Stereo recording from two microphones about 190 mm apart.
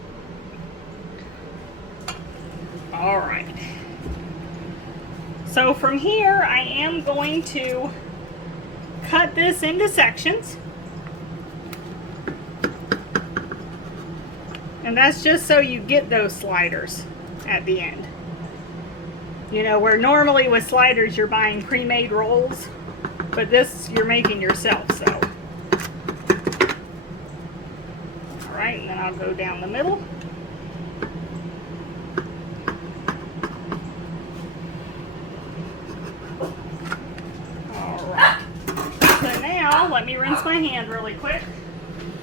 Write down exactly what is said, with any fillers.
All right. So from here, I am going to cut this into sections. And that's just so you get those sliders at the end. You know, where normally with sliders you're buying pre-made rolls, but this you're making yourself, so. All right, and then I'll go down the middle. All right. So now, let me rinse my hand really quick.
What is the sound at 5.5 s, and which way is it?
A woman's voice, 45° left (ahead or behind).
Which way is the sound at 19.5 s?
60° left (ahead or behind).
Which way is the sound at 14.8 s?
55° left (ahead or behind).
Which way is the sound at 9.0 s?
35° left (ahead or behind).